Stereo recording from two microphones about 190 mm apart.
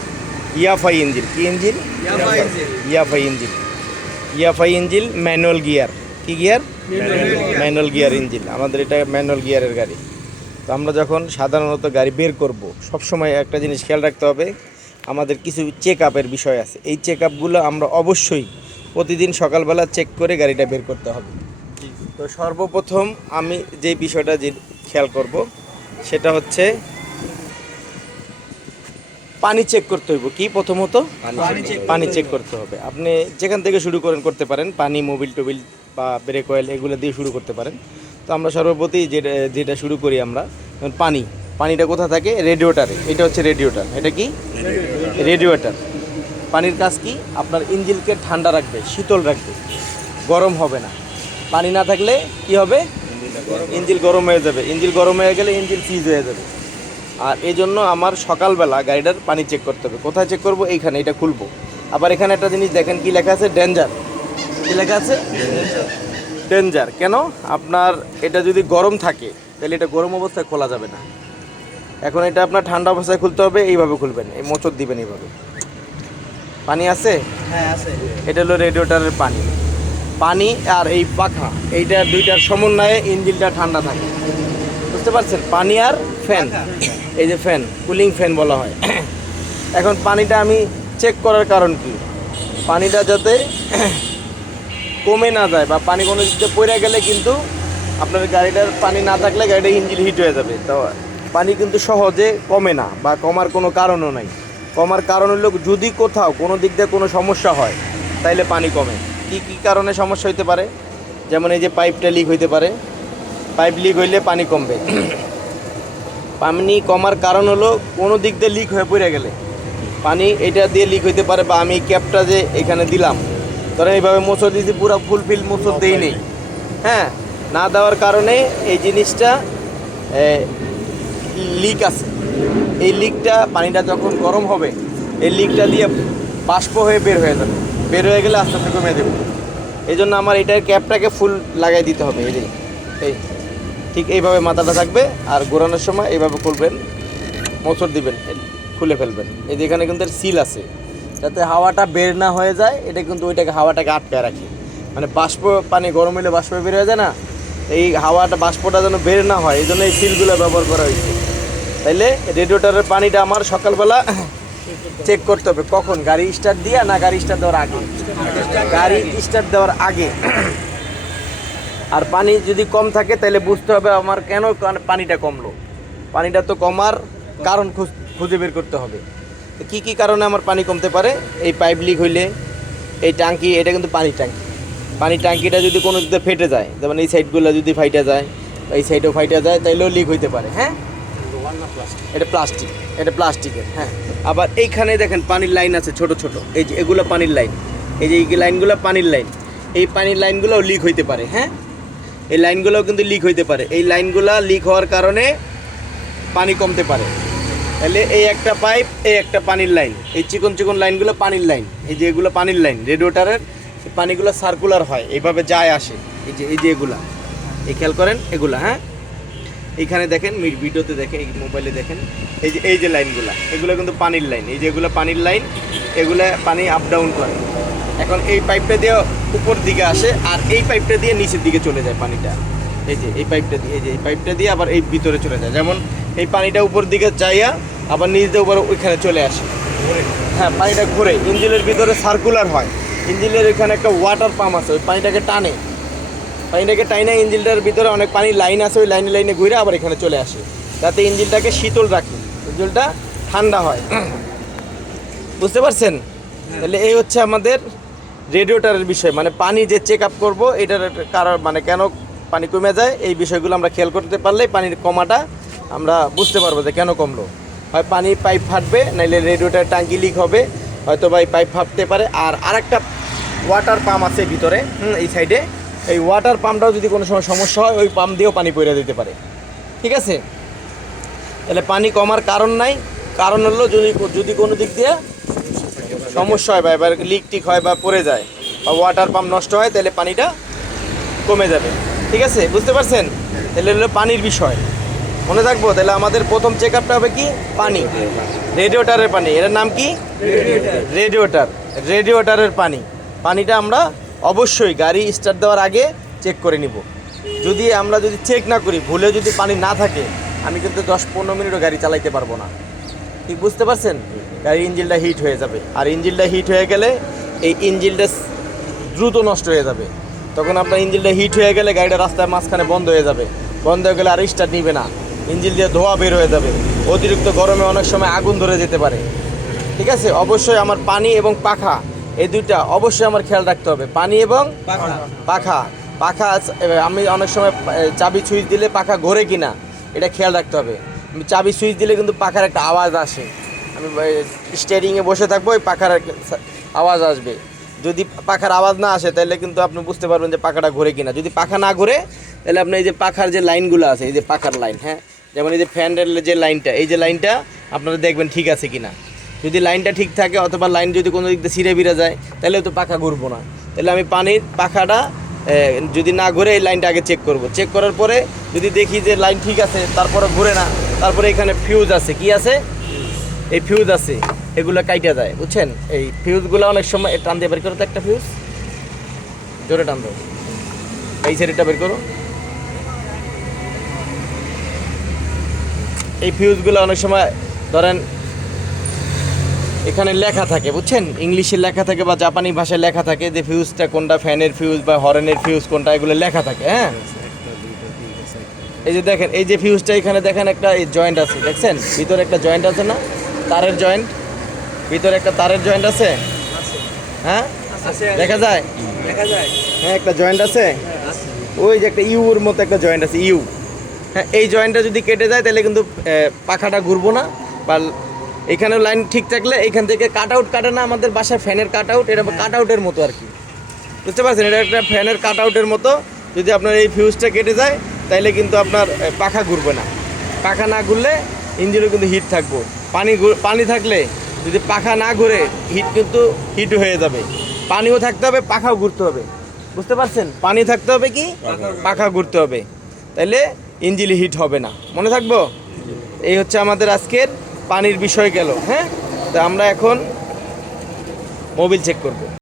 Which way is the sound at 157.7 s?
5° left (ahead or behind).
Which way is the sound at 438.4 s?
15° left (ahead or behind).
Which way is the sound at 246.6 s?
15° right (ahead or behind).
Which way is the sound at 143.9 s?
Centre (ahead or behind).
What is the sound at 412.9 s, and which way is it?
Speech, 5° left (ahead or behind).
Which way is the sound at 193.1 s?
Centre (ahead or behind).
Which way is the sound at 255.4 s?
Centre (ahead or behind).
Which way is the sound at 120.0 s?
5° left (ahead or behind).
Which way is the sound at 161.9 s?
5° left (ahead or behind).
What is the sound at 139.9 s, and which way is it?
Speech, centre (ahead or behind).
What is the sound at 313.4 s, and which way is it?
Speech, 15° right (ahead or behind).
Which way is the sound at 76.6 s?
Centre (ahead or behind).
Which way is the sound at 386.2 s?
5° left (ahead or behind).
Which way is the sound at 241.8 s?
Centre (ahead or behind).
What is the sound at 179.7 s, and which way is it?
A man's voice, centre (ahead or behind).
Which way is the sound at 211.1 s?
15° right (ahead or behind).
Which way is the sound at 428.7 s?
Centre (ahead or behind).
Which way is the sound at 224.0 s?
Centre (ahead or behind).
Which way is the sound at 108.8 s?
5° right (ahead or behind).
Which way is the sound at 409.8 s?
20° left (ahead or behind).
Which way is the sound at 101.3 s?
15° left (ahead or behind).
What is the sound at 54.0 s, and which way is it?
Speech, 5° left (ahead or behind).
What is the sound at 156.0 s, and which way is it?
Speech, 15° right (ahead or behind).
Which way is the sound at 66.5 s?
5° left (ahead or behind).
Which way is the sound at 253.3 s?
5° right (ahead or behind).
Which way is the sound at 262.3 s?
Centre (ahead or behind).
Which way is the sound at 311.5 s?
10° right (ahead or behind).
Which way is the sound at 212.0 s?
Centre (ahead or behind).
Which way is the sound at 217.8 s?
5° right (ahead or behind).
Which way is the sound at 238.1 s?
5° right (ahead or behind).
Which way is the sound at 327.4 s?
10° right (ahead or behind).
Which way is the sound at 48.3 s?
5° right (ahead or behind).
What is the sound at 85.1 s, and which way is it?
A man's voice, 5° left (ahead or behind).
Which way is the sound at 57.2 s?
Centre (ahead or behind).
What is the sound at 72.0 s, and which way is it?
A man's voice, 5° left (ahead or behind).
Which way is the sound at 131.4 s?
Centre (ahead or behind).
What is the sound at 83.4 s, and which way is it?
Speech, 10° right (ahead or behind).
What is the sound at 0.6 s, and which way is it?
Speech, centre (ahead or behind).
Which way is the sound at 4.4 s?
Centre (ahead or behind).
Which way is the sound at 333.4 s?
15° right (ahead or behind).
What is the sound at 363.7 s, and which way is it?
A man's voice, centre (ahead or behind).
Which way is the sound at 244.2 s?
15° right (ahead or behind).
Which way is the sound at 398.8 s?
5° left (ahead or behind).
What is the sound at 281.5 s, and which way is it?
A man's voice, centre (ahead or behind).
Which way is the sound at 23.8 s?
5° right (ahead or behind).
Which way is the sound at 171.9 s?
20° left (ahead or behind).